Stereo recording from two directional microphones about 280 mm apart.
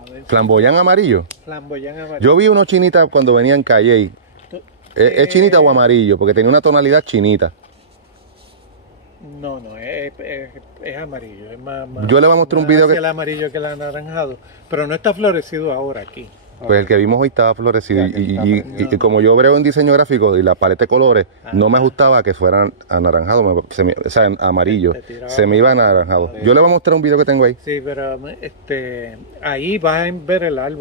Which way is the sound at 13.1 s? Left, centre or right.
Centre.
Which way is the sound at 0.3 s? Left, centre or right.
Right.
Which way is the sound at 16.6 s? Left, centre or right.
Right.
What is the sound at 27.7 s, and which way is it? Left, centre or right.
Speech, centre.